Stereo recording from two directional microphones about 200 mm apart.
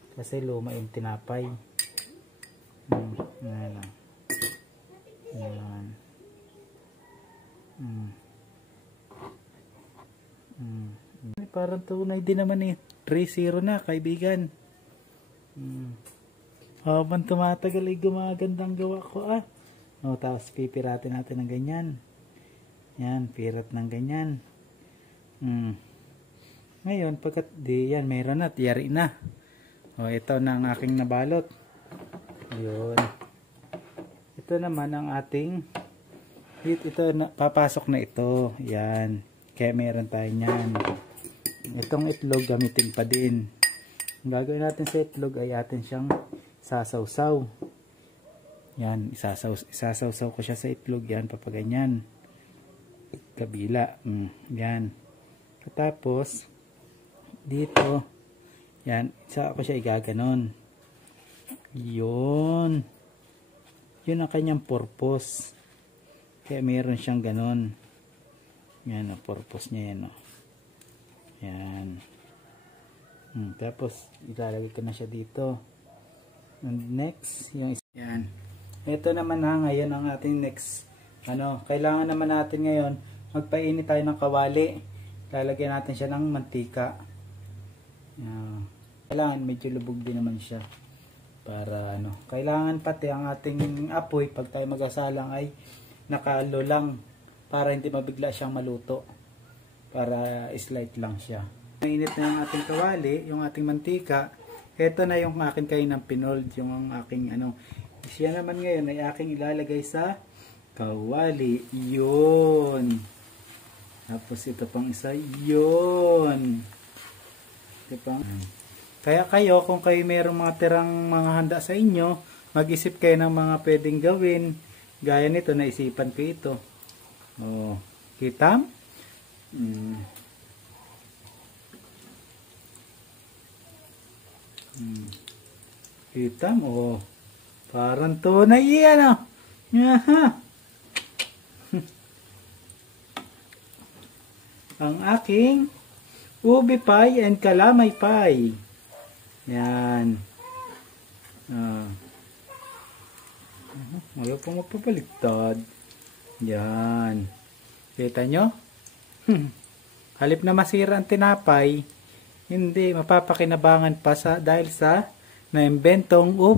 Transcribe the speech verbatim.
Kasi luma yung tinapay. Hmm, yan lang. Yan. Hmm. Hmm. Parang tunay din naman eh. three zero na, kaibigan. Hmm. Habang tumatagal ay gumagandang gawa ko ah. O, tapos pipiratin natin ng ganyan. Yan, pirat ng ganyan. Hmm. Ngayon, pagkat di yan, mayroon na, tiyari na. O, ito na ang aking nabalot. Yun. Ito naman ang ating, ito, na, papasok na ito. Yan. Kaya mayroon tayo yan. Itong itlog, gamitin pa din. Ang gagawin natin sa itlog ay atin siyang sasawsaw. Yan, isasaw, isasawsaw ko siya sa itlog. Yan, papaganyan. Kabila. Mm, yan. Tapos, dito, yan, saka ko siya igaganon. Yun. Yun ang kanyang purpose. Kaya mayroon siyang ganon. Yan, ang purpose niya yan. O. Yan. Hmm, tapos, ilalagay ko na siya dito. And next, yung isa. Yan. Ito naman ha, ngayon ang ating next. Ano, kailangan naman natin ngayon, magpainit tayo ng kawali. Lalagyan natin siya ng mantika. Yan. Kailangan medyo lubog din naman siya. Para ano, kailangan pati ang ating apoy, pag tayo mag-asalang ay nakalo lang. Para hindi mabigla siyang maluto. Para slight lang siya. Mainit na yung ating kawali, yung ating mantika. Ito na yung aking kainang pinold, yung aking ano. Siya naman ngayon ay aking ilalagay sa kawali. Yun. Tapos ito pang isa. Yun. Ito pang. Kaya kayo, kung kayo mayroong mga tirang mga handa sa inyo, mag-isip kayo ng mga pwedeng gawin. Gaya nito, naisipan ko ito. Oh, kita? Hmm. Hmm. Kita mo, oh. Parang tunay yan, oh. Yaha. Ang aking ubi pie and kalamay pie. Yan. Ah. Ayaw po magpapaliktad. Yan. Kita nyo? Halip na masira ang tinapay, hindi mapapakinabangan pa sa dahil sa naimbentong ubi.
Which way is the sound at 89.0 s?
25° left (ahead or behind).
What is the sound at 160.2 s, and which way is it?
Speech, 60° left (ahead or behind).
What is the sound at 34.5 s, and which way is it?
Speech, 10° left (ahead or behind).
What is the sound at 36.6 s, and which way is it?
Speech, 20° left (ahead or behind).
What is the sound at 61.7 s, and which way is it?
Speech, 35° left (ahead or behind).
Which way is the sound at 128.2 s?
60° left (ahead or behind).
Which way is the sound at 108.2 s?
50° left (ahead or behind).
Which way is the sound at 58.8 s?
40° left (ahead or behind).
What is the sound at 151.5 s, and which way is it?
Speech, 55° left (ahead or behind).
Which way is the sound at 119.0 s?
60° left (ahead or behind).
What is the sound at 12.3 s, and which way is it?
Speech, 35° left (ahead or behind).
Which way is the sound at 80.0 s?
40° left (ahead or behind).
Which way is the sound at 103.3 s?
60° left (ahead or behind).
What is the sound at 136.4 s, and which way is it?
Speech, 50° left (ahead or behind).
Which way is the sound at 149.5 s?
50° left (ahead or behind).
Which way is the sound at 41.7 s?
15° left (ahead or behind).